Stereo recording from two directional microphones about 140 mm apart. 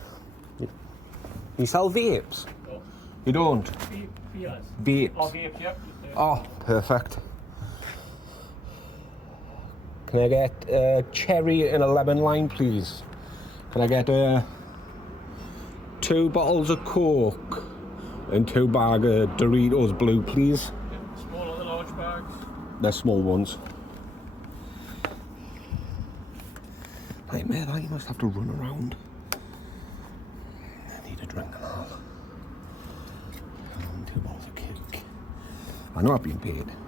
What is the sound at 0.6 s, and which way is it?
Speech, 25° left (ahead or behind).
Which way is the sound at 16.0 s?
5° left (ahead or behind).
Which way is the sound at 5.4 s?
25° left (ahead or behind).